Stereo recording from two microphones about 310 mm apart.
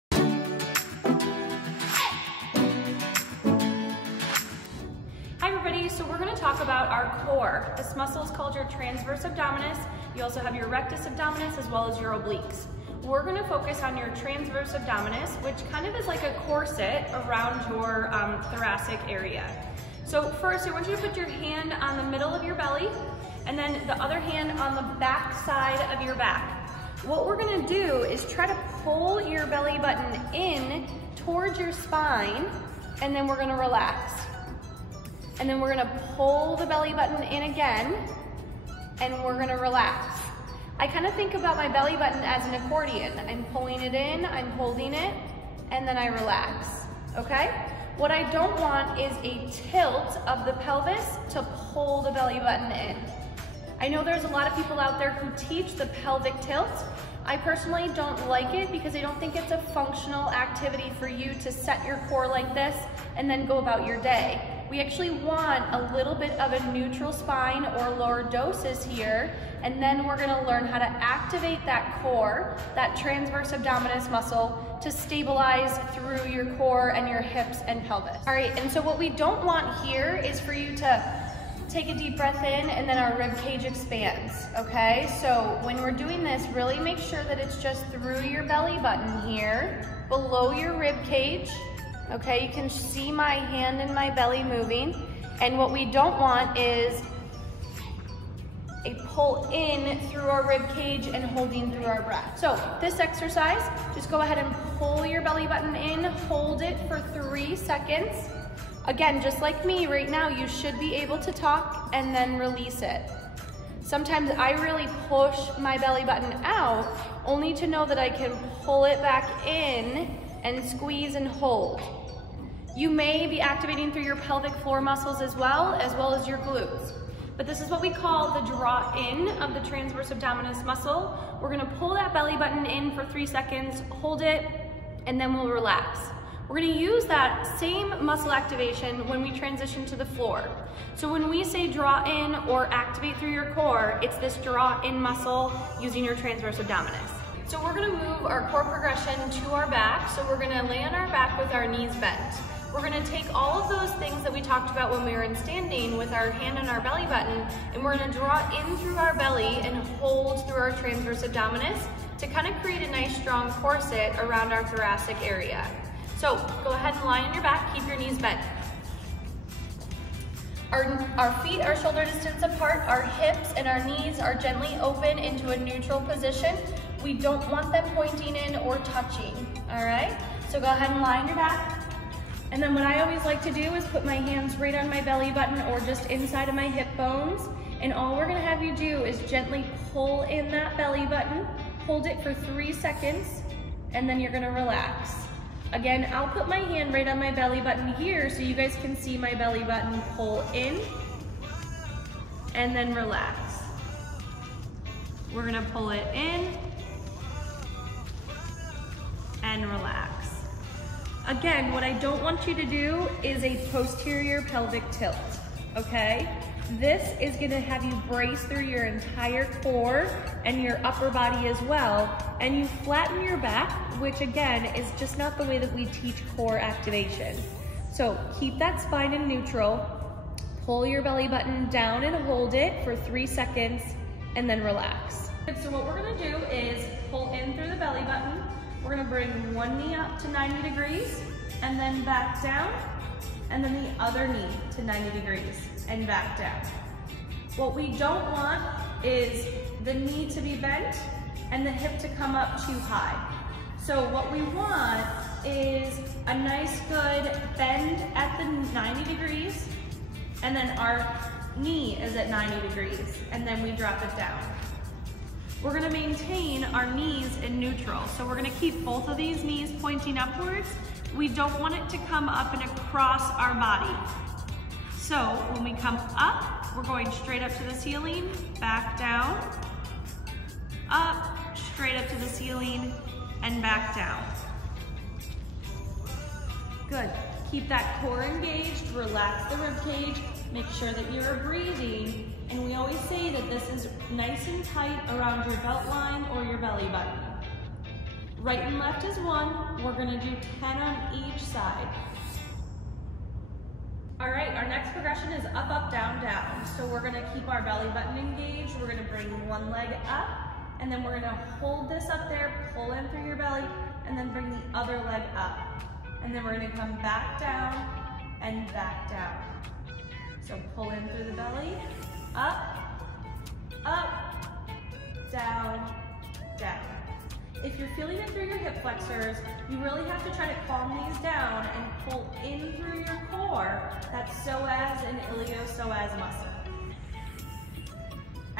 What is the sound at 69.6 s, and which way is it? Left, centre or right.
A woman's voice, centre.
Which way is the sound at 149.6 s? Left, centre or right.
Centre.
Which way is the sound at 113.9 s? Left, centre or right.
Centre.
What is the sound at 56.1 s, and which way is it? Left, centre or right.
A woman's voice, centre.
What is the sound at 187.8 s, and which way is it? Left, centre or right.
A woman's voice, centre.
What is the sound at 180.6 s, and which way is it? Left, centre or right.
A woman's voice, centre.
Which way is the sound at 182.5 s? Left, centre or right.
Centre.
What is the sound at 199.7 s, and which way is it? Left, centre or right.
A woman's voice, centre.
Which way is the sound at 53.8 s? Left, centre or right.
Centre.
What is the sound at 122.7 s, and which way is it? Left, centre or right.
A woman's voice, centre.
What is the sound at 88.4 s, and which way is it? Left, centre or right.
A woman's voice, centre.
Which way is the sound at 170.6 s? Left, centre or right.
Centre.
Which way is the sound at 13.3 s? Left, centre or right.
Centre.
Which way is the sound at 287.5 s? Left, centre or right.
Centre.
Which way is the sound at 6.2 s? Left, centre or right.
Centre.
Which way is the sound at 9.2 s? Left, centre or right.
Centre.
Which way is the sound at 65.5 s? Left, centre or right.
Centre.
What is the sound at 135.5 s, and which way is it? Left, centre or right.
A woman's voice, centre.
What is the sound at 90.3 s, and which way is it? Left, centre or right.
A woman's voice, centre.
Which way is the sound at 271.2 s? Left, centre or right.
Centre.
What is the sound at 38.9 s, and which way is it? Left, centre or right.
A woman's voice, centre.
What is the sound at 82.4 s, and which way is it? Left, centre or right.
A woman's voice, centre.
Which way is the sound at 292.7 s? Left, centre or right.
Centre.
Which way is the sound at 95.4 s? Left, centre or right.
Centre.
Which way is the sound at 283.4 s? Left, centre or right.
Centre.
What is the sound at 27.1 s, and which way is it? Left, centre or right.
A woman's voice, centre.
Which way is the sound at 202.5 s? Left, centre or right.
Centre.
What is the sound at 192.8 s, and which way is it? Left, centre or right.
A woman's voice, centre.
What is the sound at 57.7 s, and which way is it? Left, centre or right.
A woman's voice, centre.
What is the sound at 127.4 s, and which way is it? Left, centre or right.
A woman's voice, centre.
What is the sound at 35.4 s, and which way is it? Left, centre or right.
A woman's voice, centre.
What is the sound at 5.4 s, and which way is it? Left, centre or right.
Music, centre.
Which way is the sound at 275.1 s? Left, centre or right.
Centre.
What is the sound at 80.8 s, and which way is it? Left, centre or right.
A woman's voice, centre.